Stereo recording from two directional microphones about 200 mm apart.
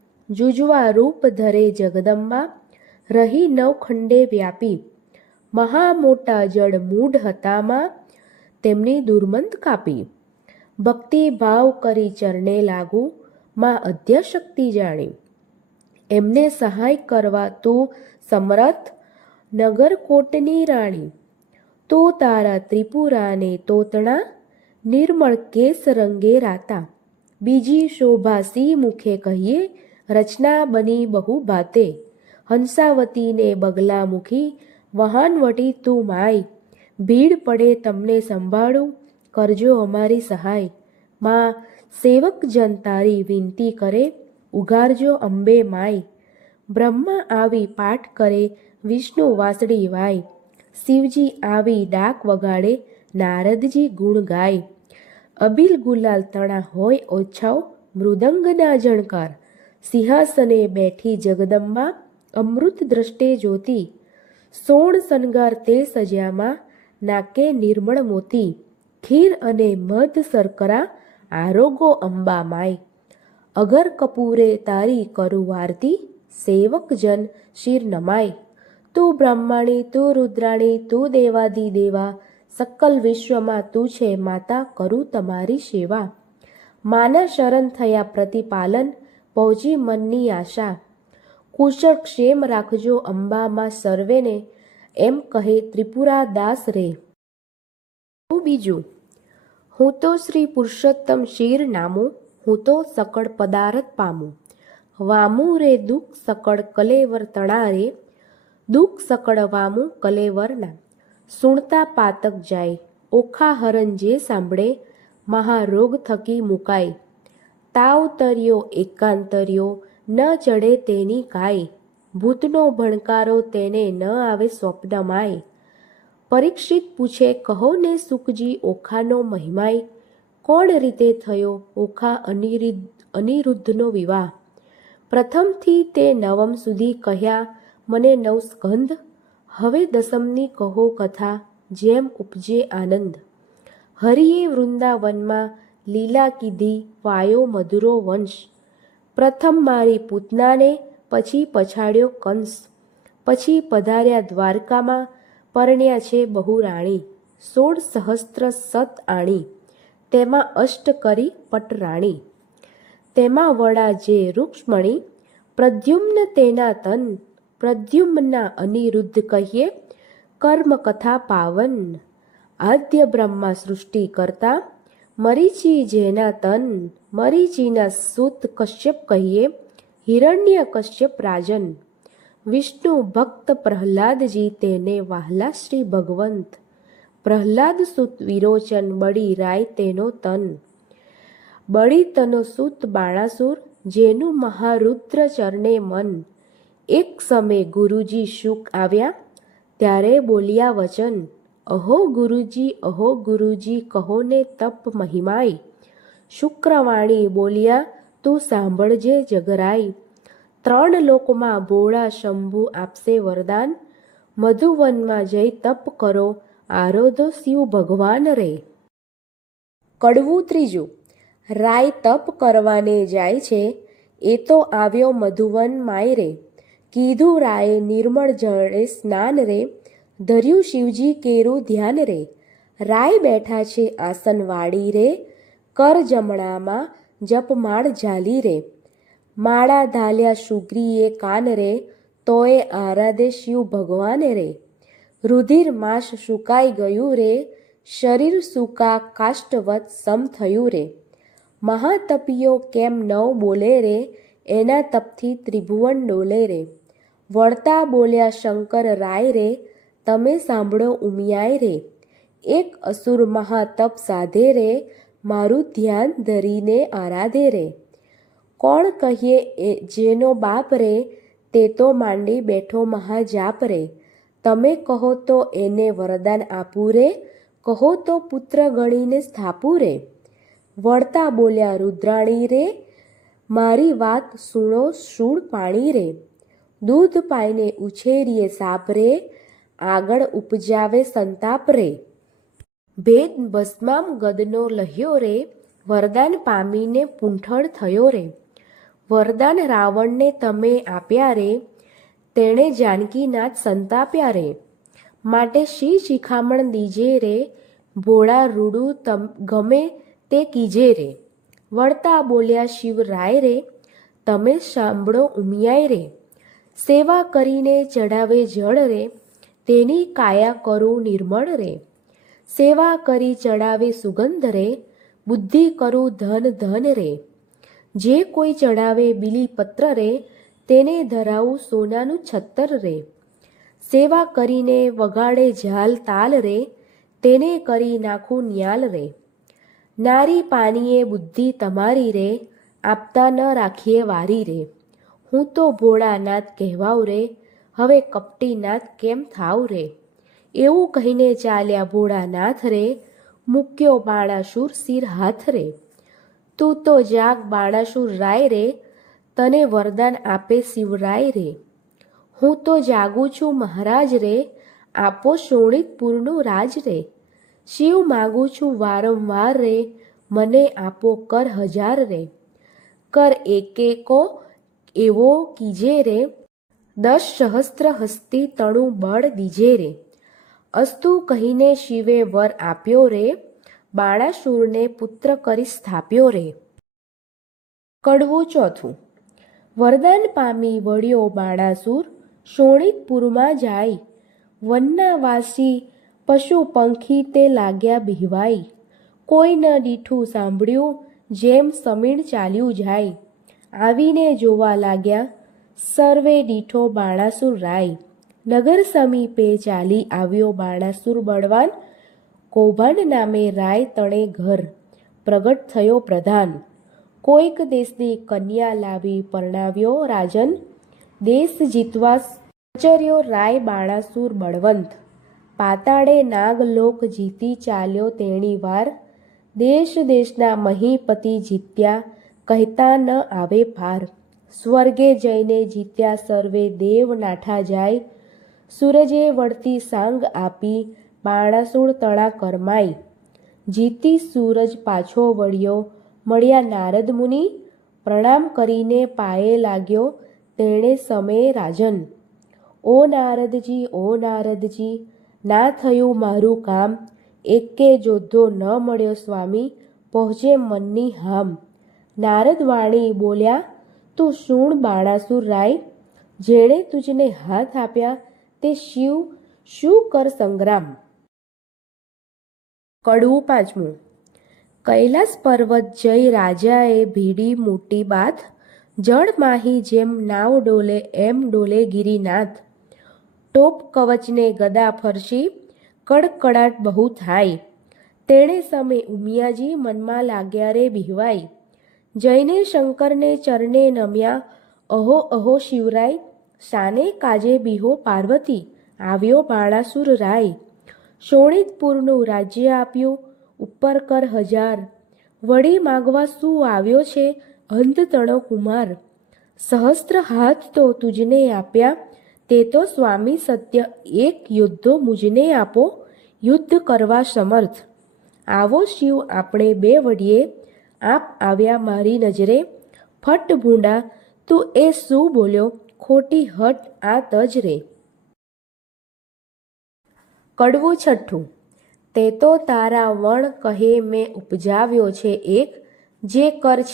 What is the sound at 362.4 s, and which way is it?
A woman's voice, 30° right (ahead or behind).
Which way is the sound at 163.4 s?
40° right (ahead or behind).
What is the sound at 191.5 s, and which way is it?
A woman's voice, 40° right (ahead or behind).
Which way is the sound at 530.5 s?
30° right (ahead or behind).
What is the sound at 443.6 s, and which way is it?
Speech, 30° right (ahead or behind).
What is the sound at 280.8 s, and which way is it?
A woman's voice, 20° right (ahead or behind).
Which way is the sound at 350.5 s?
35° right (ahead or behind).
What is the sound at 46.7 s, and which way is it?
A woman's voice, 45° right (ahead or behind).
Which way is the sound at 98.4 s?
45° right (ahead or behind).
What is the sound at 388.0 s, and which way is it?
A woman's voice, 40° right (ahead or behind).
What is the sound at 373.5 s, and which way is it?
Speech, 35° right (ahead or behind).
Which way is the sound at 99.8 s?
40° right (ahead or behind).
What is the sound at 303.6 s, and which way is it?
A woman's voice, 35° right (ahead or behind).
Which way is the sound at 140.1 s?
35° right (ahead or behind).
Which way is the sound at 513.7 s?
45° right (ahead or behind).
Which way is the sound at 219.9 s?
25° right (ahead or behind).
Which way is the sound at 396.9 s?
40° right (ahead or behind).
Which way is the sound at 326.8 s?
35° right (ahead or behind).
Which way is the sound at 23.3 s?
40° right (ahead or behind).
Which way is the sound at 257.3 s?
20° right (ahead or behind).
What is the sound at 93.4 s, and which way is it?
A woman's voice, 30° right (ahead or behind).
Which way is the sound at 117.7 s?
40° right (ahead or behind).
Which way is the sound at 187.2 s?
40° right (ahead or behind).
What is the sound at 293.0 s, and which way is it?
A woman's voice, 35° right (ahead or behind).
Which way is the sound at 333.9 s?
35° right (ahead or behind).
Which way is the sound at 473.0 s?
45° right (ahead or behind).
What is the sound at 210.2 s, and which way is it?
A woman's voice, 40° right (ahead or behind).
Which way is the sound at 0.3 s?
40° right (ahead or behind).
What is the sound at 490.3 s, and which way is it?
A woman's voice, 45° right (ahead or behind).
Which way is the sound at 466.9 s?
30° right (ahead or behind).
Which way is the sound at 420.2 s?
35° right (ahead or behind).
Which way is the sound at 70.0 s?
40° right (ahead or behind).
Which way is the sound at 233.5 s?
20° right (ahead or behind).